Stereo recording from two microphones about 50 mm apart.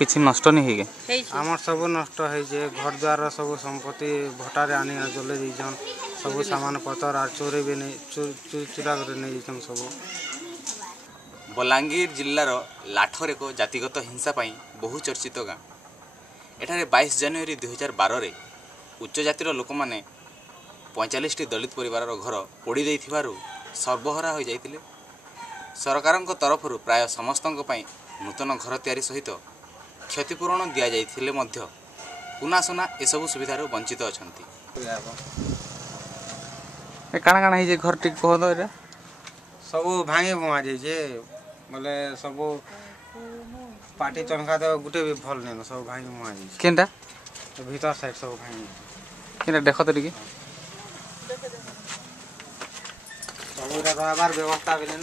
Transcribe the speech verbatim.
किछि नष्ट नहीं हेगे हमर सब नष्ट है जे घर द्वार सब संपत्ति भटारे आनी जले दिजन सब सामान पतर आ चोरी भी नहीं चुरा कर नहीं दिजन सब। बलांगीर जिल्लार लाठर एक जातिगत हिंसा पाई बहु चर्चित गाँ एठारे बाईस जनवरी दुई हजार बार रे उच्च जातिर लोक मैंने पैंतालीस टी दलित परिवार घर पोड़ी देइथिबारु सर्वहरा हो जाइतिले। सरकार तरफ प्राय समस्त नूतन घर तैयारी सहित क्षतिपूरण दि जाइथिले मध्य पुनासुना एसबू सुविधार वंचित अछंती। काना काना हे जे घर टिक कह दो एटा सब भांगे भुआ जे जे बोले सब पार्टी चनखा तो गुटे भी भल नै सब भांगे भुआ जे केनटा तो भीतर साइड सब भांगे केनटा देखो तो टिके सब एटा रहबार व्यवस्था भेले।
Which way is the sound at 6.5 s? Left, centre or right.
Centre.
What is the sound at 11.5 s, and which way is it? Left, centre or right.
A man's voice, centre.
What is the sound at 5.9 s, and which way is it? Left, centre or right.
Children playing, right.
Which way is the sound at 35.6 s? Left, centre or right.
Right.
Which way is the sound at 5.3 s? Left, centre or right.
Centre.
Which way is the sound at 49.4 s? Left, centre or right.
Centre.